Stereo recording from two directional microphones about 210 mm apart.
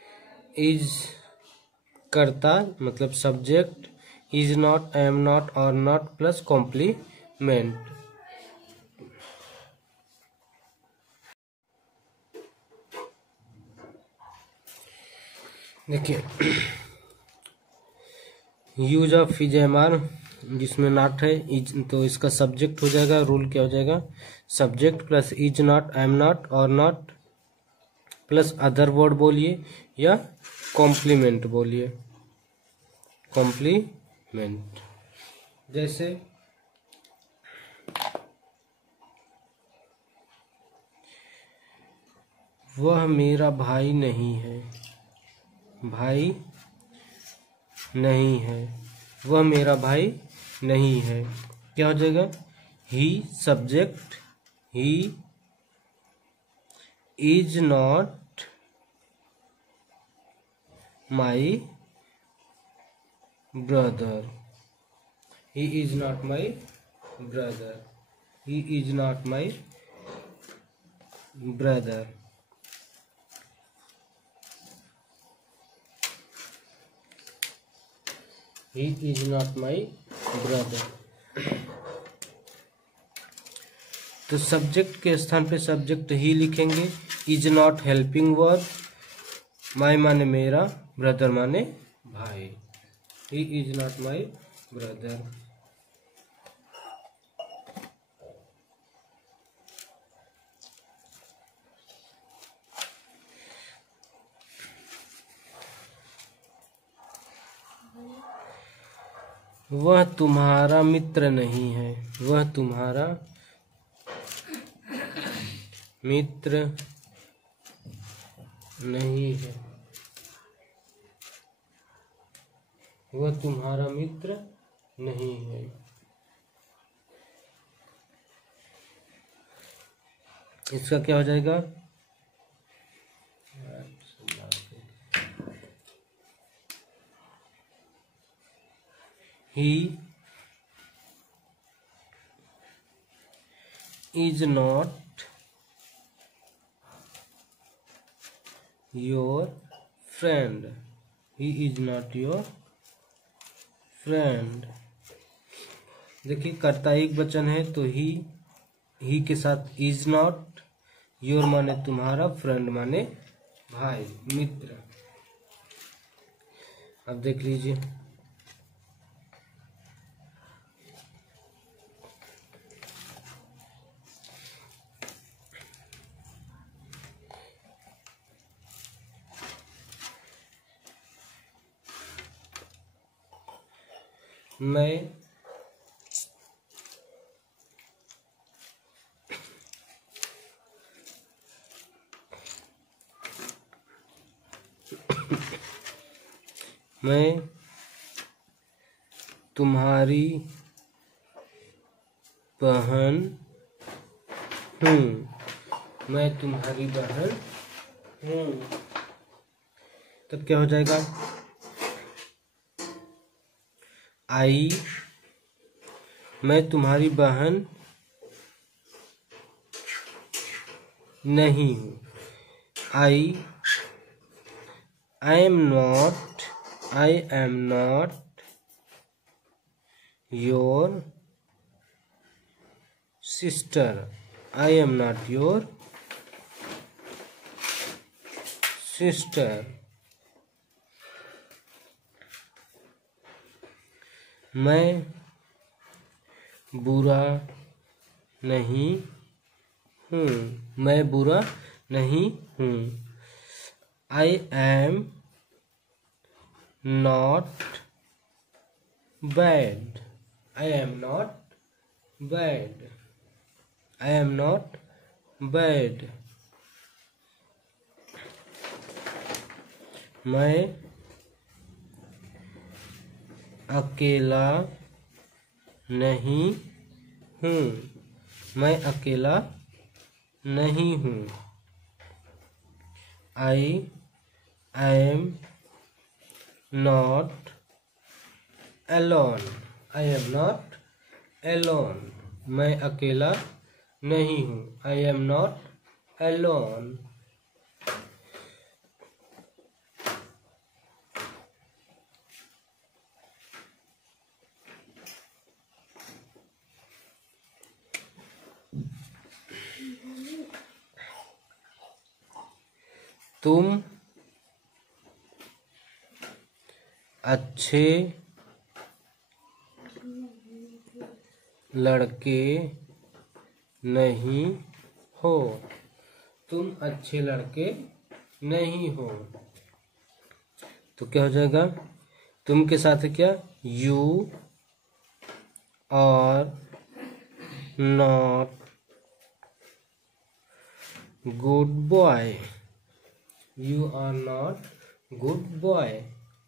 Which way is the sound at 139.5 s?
60° right (ahead or behind).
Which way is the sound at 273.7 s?
60° right (ahead or behind).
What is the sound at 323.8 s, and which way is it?
Speech, 55° right (ahead or behind).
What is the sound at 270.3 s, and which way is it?
Speech, 60° right (ahead or behind).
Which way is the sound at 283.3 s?
60° right (ahead or behind).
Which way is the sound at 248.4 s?
60° right (ahead or behind).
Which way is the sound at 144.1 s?
60° right (ahead or behind).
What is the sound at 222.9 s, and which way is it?
Speech, 60° right (ahead or behind).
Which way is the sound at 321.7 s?
55° right (ahead or behind).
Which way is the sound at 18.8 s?
60° right (ahead or behind).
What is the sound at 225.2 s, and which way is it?
Speech, 60° right (ahead or behind).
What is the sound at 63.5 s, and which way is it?
A man's voice, 60° right (ahead or behind).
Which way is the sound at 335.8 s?
60° right (ahead or behind).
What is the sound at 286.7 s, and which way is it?
Speech, 60° right (ahead or behind).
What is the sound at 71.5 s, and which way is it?
Speech, 60° right (ahead or behind).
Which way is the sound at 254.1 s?
60° right (ahead or behind).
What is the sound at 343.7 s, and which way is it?
Speech, 45° right (ahead or behind).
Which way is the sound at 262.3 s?
50° right (ahead or behind).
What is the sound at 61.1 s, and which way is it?
A man's voice, 60° right (ahead or behind).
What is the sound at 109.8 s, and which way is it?
Mantra, 60° right (ahead or behind).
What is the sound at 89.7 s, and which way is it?
Speech, 55° right (ahead or behind).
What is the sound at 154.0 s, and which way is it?
Speech, 60° right (ahead or behind).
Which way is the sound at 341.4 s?
60° right (ahead or behind).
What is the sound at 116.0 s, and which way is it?
Speech, 60° right (ahead or behind).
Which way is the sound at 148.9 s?
60° right (ahead or behind).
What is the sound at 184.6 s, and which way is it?
Speech, 45° right (ahead or behind).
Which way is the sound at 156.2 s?
55° right (ahead or behind).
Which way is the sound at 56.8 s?
60° right (ahead or behind).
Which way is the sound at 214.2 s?
60° right (ahead or behind).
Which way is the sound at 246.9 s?
60° right (ahead or behind).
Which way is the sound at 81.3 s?
45° right (ahead or behind).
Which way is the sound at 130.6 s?
55° right (ahead or behind).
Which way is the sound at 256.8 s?
60° right (ahead or behind).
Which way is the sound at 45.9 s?
60° right (ahead or behind).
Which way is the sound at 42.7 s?
60° right (ahead or behind).